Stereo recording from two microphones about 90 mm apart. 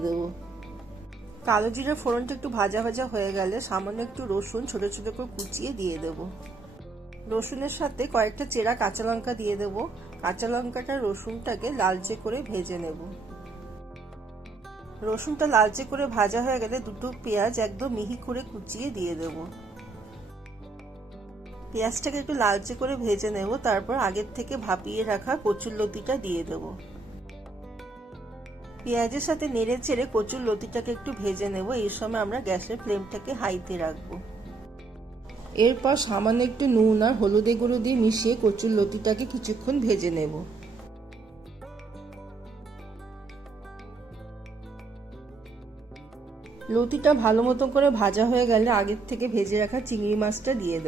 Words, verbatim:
দেবো। কালো জিরে ফোড়নটা একটু ভাজা ভাজা হয়ে গেলে সামান্য একটু রসুন ছোট ছোট করে কুচিয়ে দিয়ে দেব। রসুনের সাথে কয়েকটা চেরা কাঁচা লঙ্কা দিয়ে দেব। কাঁচা লঙ্কাটা রসুনটাকে লালচে করে ভেজে নেব। রসুনটা লালচে করে ভাজা হয়ে গেলে দুটো পেঁয়াজ একদম মিহি করে কুচিয়ে দিয়ে দেব। পেঁয়াজটাকে একটু লালচে করে ভেজে নেব। তারপর আগের থেকে ভাপিয়ে রাখা কচুরলতিটা দিয়ে দেব। পেঁয়াজের সাথে নেড়ে চেড়ে কচুরলতিটাকে একটু ভেজে নেব। এই সময় আমরা গ্যাসের ফ্লেমটাকে হাইতে রাখবো। এরপর সামান্য একটু নুন আর হলুদে গুঁড়ো দিয়ে মিশিয়ে কচুরলতিটাকে কিছুক্ষণ ভেজে নেব। লতিটা ভালো মতো করে ভাজা হয়ে গেলে আগের থেকে ভেজে রাখা চিংড়ি মাছটা দিয়ে দেব।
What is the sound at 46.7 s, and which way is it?
Speech, 20° right (ahead or behind).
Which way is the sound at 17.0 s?
25° right (ahead or behind).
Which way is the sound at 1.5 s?
30° right (ahead or behind).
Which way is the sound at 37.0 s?
40° right (ahead or behind).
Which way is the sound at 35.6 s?
45° right (ahead or behind).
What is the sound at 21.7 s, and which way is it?
A woman's voice, 30° right (ahead or behind).